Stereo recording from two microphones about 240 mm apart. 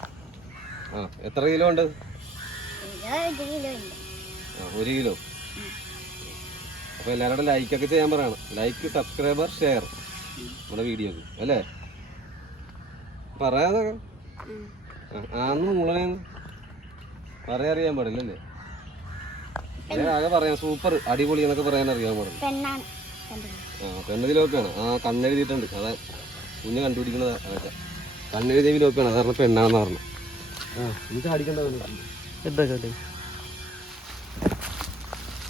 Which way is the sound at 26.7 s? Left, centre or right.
Right.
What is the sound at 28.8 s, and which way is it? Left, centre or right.
Speech, right.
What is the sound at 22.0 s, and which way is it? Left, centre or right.
Speech, centre.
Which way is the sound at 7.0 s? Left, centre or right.
Right.